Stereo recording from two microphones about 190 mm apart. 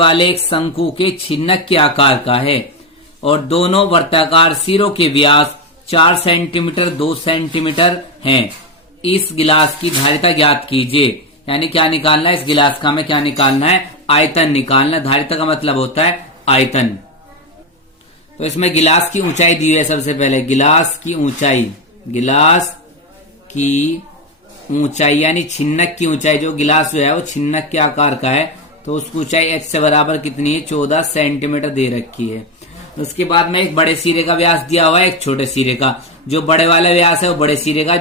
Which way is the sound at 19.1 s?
35° left (ahead or behind).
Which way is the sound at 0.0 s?
25° left (ahead or behind).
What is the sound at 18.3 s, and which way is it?
Speech, 35° left (ahead or behind).